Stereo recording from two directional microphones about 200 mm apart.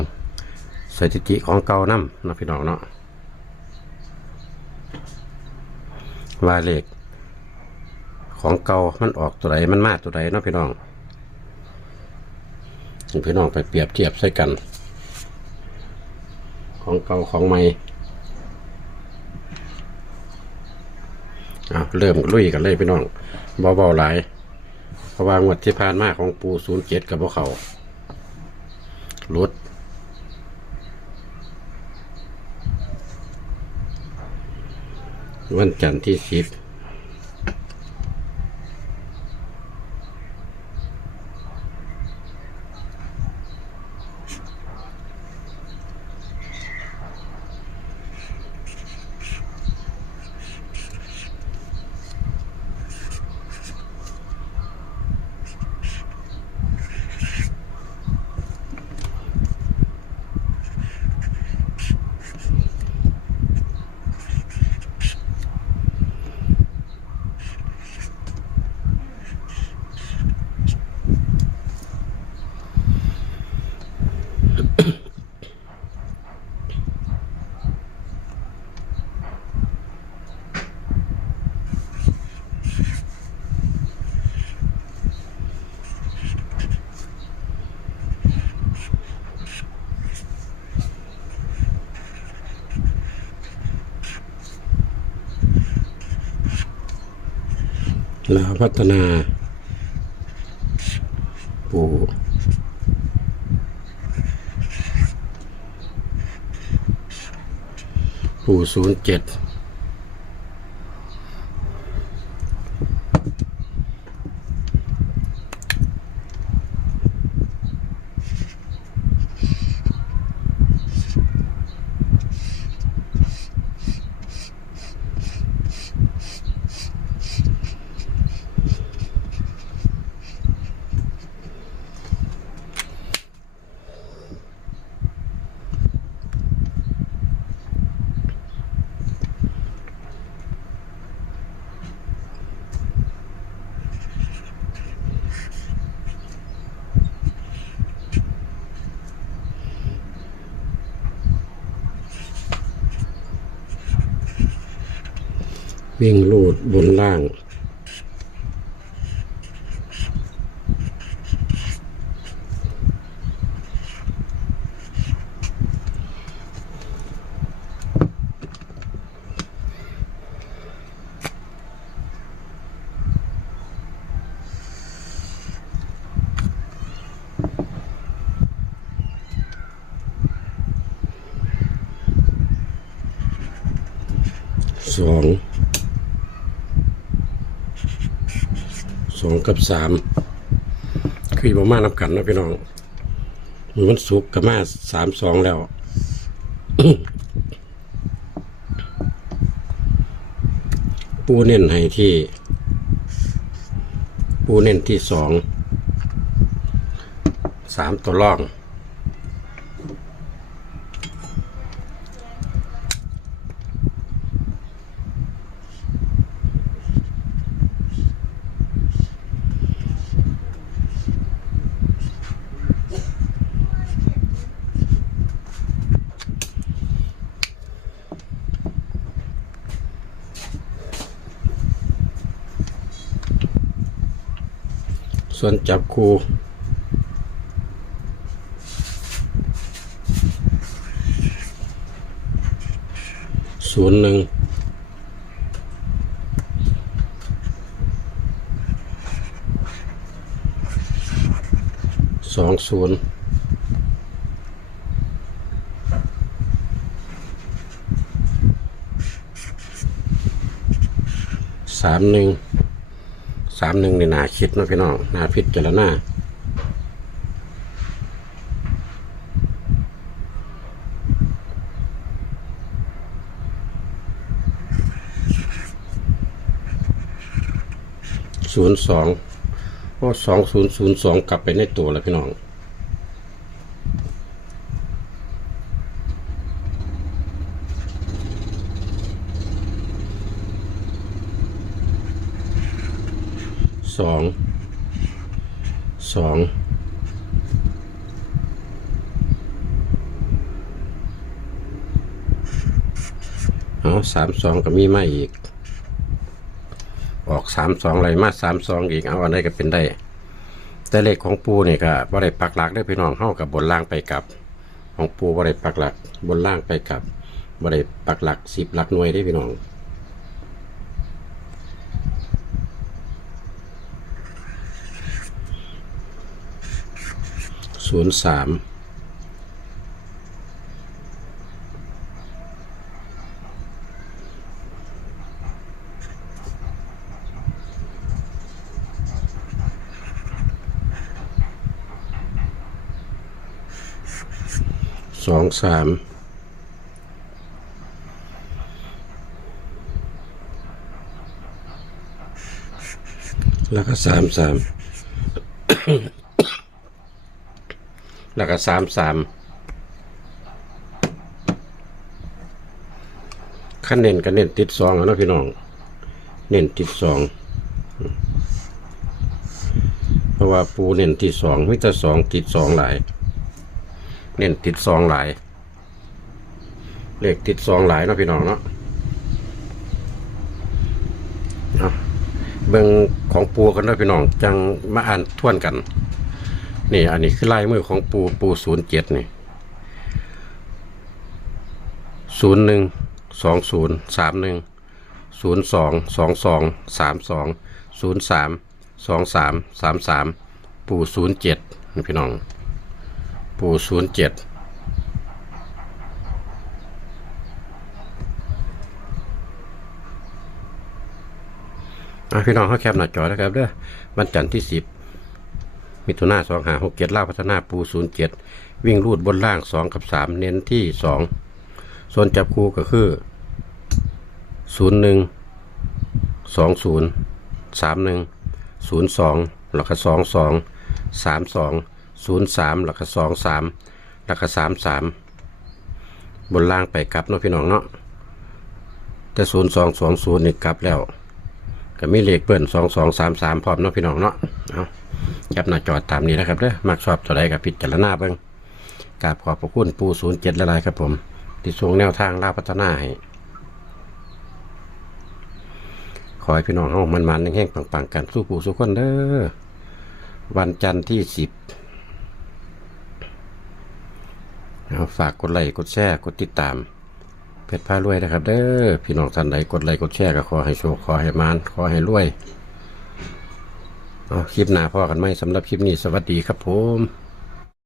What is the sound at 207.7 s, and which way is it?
Speech, 10° right (ahead or behind).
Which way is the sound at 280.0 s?
10° right (ahead or behind).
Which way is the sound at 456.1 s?
15° left (ahead or behind).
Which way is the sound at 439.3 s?
15° left (ahead or behind).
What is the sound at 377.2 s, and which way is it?
Speech, 15° right (ahead or behind).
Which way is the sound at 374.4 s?
5° left (ahead or behind).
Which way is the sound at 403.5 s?
Centre (ahead or behind).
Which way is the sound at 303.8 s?
30° right (ahead or behind).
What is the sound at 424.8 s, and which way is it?
Speech, 10° left (ahead or behind).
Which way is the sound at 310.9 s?
15° left (ahead or behind).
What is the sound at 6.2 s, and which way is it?
Speech, 15° left (ahead or behind).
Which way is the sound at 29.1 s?
5° right (ahead or behind).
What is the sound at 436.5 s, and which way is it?
Speech, 10° left (ahead or behind).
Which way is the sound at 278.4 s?
35° right (ahead or behind).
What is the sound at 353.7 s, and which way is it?
Speech, 25° right (ahead or behind).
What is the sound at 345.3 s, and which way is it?
Speech, 30° right (ahead or behind).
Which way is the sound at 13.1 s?
20° right (ahead or behind).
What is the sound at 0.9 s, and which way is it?
Speech, 15° left (ahead or behind).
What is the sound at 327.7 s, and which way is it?
Speech, 30° right (ahead or behind).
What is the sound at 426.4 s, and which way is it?
Speech, 10° left (ahead or behind).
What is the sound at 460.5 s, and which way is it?
Speech, 20° left (ahead or behind).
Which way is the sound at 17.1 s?
30° right (ahead or behind).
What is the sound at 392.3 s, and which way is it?
Speech, 5° left (ahead or behind).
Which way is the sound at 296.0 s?
30° right (ahead or behind).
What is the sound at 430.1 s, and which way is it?
Speech, 10° left (ahead or behind).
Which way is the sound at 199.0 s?
20° right (ahead or behind).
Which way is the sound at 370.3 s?
30° right (ahead or behind).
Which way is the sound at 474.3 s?
15° left (ahead or behind).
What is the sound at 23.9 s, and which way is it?
Speech, 10° right (ahead or behind).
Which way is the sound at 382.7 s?
10° right (ahead or behind).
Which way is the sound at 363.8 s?
5° right (ahead or behind).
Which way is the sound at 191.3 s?
5° left (ahead or behind).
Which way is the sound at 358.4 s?
5° right (ahead or behind).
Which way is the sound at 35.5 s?
40° right (ahead or behind).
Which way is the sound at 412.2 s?
5° right (ahead or behind).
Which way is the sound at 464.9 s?
20° left (ahead or behind).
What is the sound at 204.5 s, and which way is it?
Speech, 35° right (ahead or behind).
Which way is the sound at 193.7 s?
40° right (ahead or behind).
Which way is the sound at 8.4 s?
20° left (ahead or behind).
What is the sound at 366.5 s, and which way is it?
Speech, 35° right (ahead or behind).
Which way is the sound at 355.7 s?
10° right (ahead or behind).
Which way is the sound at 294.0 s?
35° right (ahead or behind).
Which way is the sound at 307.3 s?
5° left (ahead or behind).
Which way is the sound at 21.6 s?
Centre (ahead or behind).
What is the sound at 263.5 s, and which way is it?
Speech, centre (ahead or behind).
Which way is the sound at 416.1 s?
10° left (ahead or behind).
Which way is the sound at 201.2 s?
40° right (ahead or behind).